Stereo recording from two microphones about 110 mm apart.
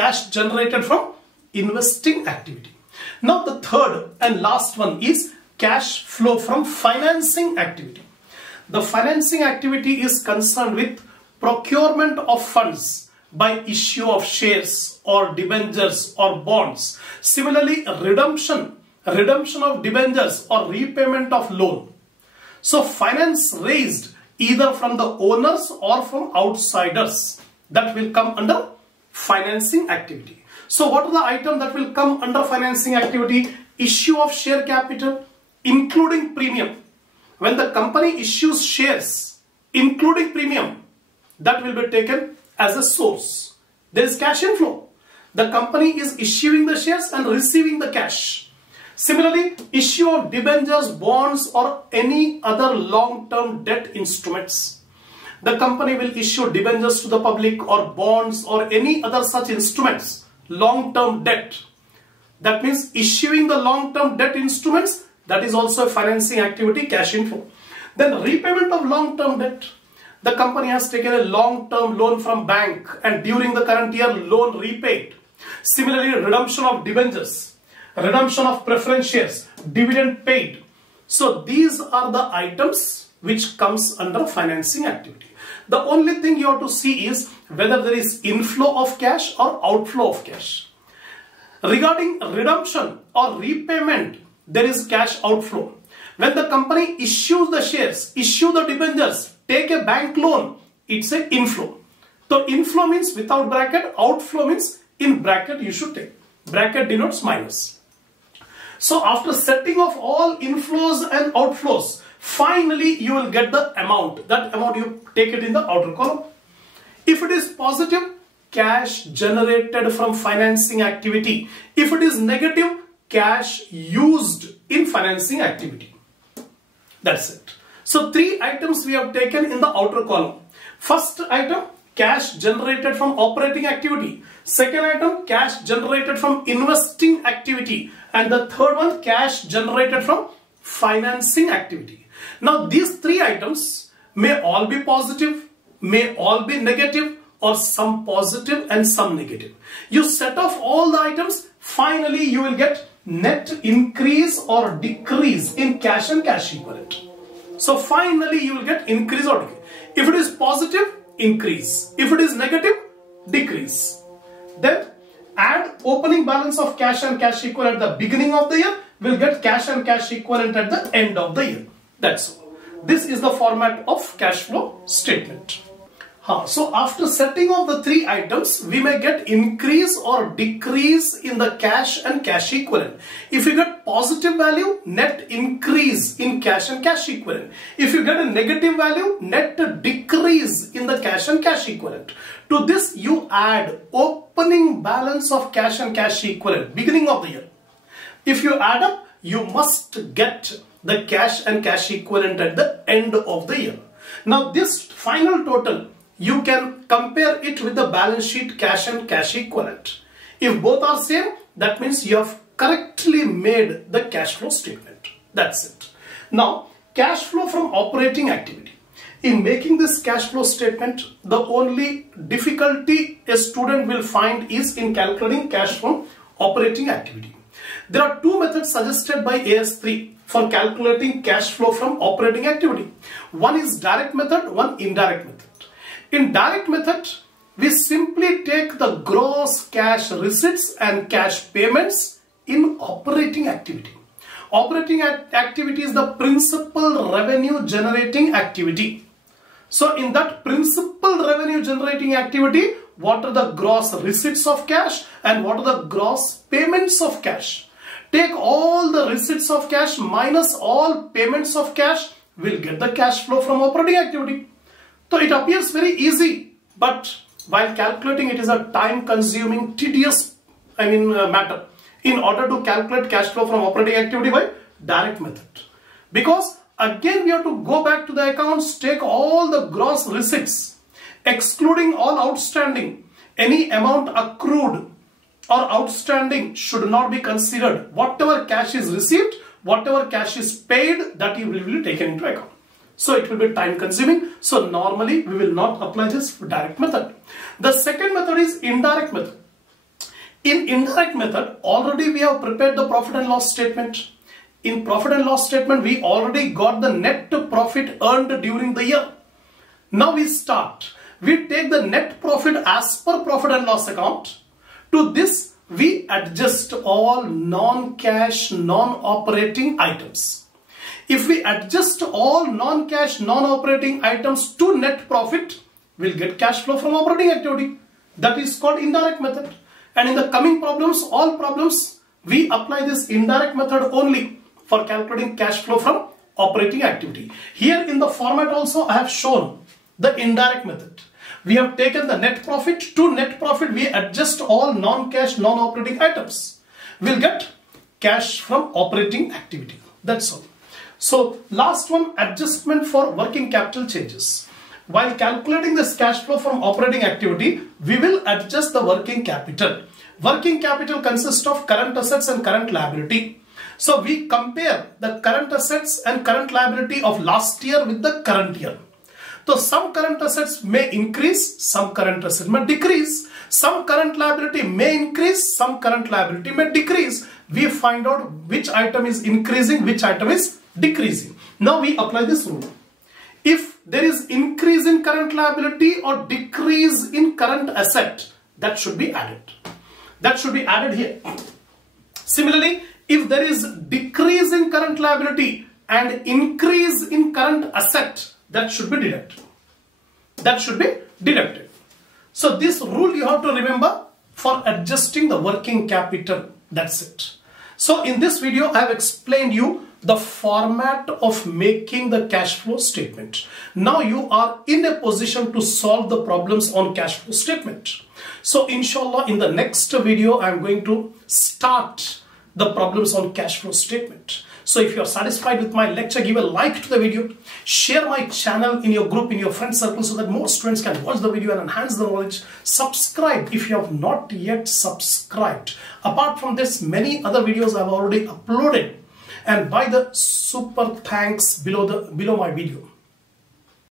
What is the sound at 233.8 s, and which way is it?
Speech, 15° right (ahead or behind).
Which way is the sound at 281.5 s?
10° right (ahead or behind).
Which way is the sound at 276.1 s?
15° right (ahead or behind).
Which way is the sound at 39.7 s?
15° right (ahead or behind).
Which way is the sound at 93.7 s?
15° right (ahead or behind).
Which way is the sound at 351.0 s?
5° right (ahead or behind).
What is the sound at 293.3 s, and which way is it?
Speech, 15° right (ahead or behind).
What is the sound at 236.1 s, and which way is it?
Speech, 15° right (ahead or behind).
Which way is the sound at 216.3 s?
10° right (ahead or behind).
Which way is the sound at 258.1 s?
10° right (ahead or behind).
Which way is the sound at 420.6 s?
Centre (ahead or behind).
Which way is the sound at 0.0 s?
5° left (ahead or behind).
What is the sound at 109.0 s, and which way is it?
Speech, 10° right (ahead or behind).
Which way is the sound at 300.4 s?
15° right (ahead or behind).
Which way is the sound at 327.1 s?
10° right (ahead or behind).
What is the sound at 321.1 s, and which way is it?
Speech, 15° right (ahead or behind).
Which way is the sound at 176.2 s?
5° right (ahead or behind).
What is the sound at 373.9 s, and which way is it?
A woman's voice, centre (ahead or behind).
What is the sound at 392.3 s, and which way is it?
Speech, centre (ahead or behind).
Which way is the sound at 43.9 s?
15° right (ahead or behind).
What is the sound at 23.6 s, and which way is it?
Speech, 10° right (ahead or behind).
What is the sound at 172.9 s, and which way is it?
Speech, 15° right (ahead or behind).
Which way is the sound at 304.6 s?
10° right (ahead or behind).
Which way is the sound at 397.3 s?
15° right (ahead or behind).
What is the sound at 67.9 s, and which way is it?
Speech, 10° right (ahead or behind).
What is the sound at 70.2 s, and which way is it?
Speech, 15° right (ahead or behind).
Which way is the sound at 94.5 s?
15° right (ahead or behind).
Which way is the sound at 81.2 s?
15° right (ahead or behind).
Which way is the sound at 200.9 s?
15° right (ahead or behind).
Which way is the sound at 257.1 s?
10° right (ahead or behind).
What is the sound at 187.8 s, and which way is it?
Speech, 15° right (ahead or behind).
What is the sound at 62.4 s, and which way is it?
Speech, 15° right (ahead or behind).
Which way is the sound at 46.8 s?
15° right (ahead or behind).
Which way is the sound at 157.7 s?
15° right (ahead or behind).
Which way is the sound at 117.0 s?
15° right (ahead or behind).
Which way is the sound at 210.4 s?
15° right (ahead or behind).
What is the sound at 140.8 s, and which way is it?
Speech, 15° right (ahead or behind).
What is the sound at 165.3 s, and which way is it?
Speech, 10° right (ahead or behind).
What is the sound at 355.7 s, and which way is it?
Speech, centre (ahead or behind).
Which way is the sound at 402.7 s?
Centre (ahead or behind).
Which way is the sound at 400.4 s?
10° right (ahead or behind).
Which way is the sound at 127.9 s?
15° right (ahead or behind).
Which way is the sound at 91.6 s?
15° right (ahead or behind).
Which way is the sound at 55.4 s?
15° right (ahead or behind).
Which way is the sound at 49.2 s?
10° right (ahead or behind).